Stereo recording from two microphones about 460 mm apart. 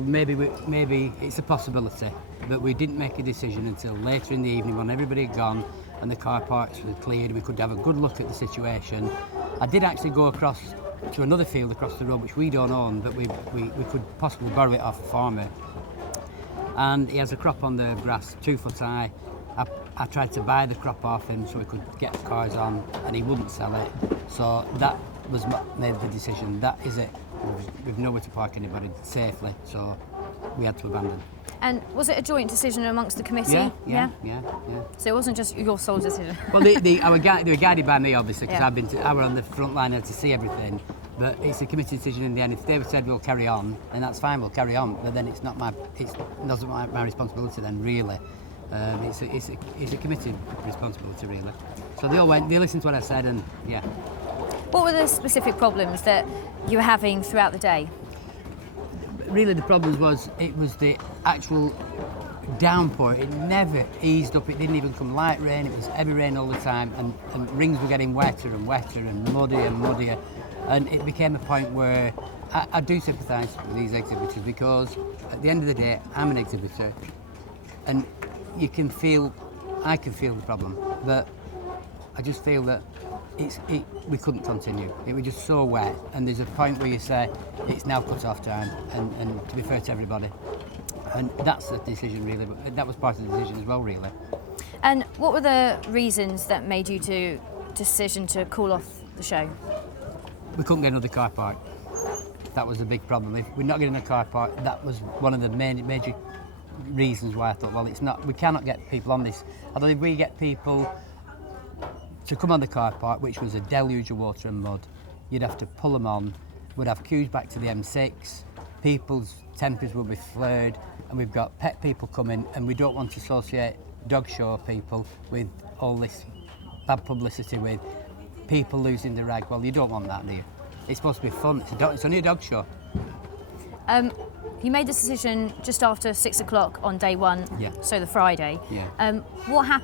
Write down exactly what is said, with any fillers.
Maybe we, maybe it's a possibility, but we didn't make a decision until later in the evening when everybody had gone and the car parks were cleared. We could have a good look at the situation. I did actually go across to another field across the road, which we don't own, but we, we, we could possibly borrow it off a farmer. And he has a crop on the grass, two foot high. I, I tried to buy the crop off him so we could get cars on, and he wouldn't sell it. So that was made the decision. That is it. We've nowhere to park anybody safely, so we had to abandon. And was it a joint decision amongst the committee? Yeah, yeah, yeah. yeah, yeah. So it wasn't just your sole decision? Well, the, the, our gui- they were guided by me, obviously, because yeah. I've been to, I were on the front line to see everything. But it's a committee decision in the end. If they said we'll carry on, then that's fine, we'll carry on. But then it's not my, it's not my, my responsibility then, really. Um, it's, a, it's, a, it's a committee responsibility, really. So they all went, they listened to what I said, and yeah. What were the specific problems that you were having throughout the day? Really, the problems was it was the actual downpour. It never eased up. It didn't even come light rain. It was heavy rain all the time, and, and rings were getting wetter and wetter and muddier and muddier. And it became a point where I, I do sympathise with these exhibitors, because at the end of the day, I'm an exhibitor, and you can feel, I can feel the problem, but I just feel that it's, it, we couldn't continue. It was just so wet, and there's a point where you say it's now cut off time, and, and to be fair to everybody. And that's the decision, really, but that was part of the decision as well, really. And what were the reasons that made you to decision to call off the show? We couldn't get another car park. That was a big problem. If we're not getting a car park, that was one of the main, major reasons why I thought, well, it's not, we cannot get people on this. I don't think we get people to come on the car park, which was a deluge of water and mud. You'd have to pull them on. We'd have queues back to the M six. People's tempers would be flared, and we've got pet people coming, and we don't want to associate dog show people with all this bad publicity with people losing the rag. Well, you don't want that, do you? It's supposed to be fun. It's, a dog, it's only a dog show. Um, you made this decision just after six o'clock on day one, yeah. so the Friday. Yeah. Um, what happened?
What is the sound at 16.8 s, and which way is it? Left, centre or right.
Speech, right.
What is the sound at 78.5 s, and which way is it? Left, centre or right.
Speech, right.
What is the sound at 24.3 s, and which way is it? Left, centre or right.
Speech, right.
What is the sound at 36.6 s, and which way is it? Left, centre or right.
Speech, right.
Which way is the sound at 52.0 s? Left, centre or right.
Right.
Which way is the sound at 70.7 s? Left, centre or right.
Right.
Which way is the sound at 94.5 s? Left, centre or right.
Left.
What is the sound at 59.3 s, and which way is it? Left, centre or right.
Speech, right.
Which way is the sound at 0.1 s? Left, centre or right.
Right.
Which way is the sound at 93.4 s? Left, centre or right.
Right.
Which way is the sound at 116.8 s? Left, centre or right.
Right.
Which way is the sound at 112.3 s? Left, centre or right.
Right.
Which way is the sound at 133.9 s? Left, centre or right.
Left.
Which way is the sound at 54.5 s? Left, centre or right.
Left.